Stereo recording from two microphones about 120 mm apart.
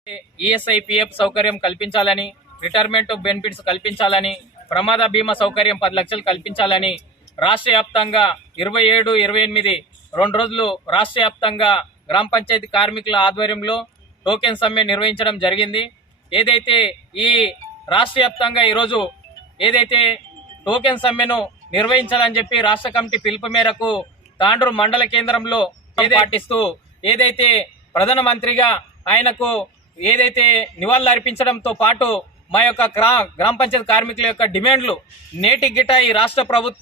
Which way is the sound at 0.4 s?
45° left (ahead or behind).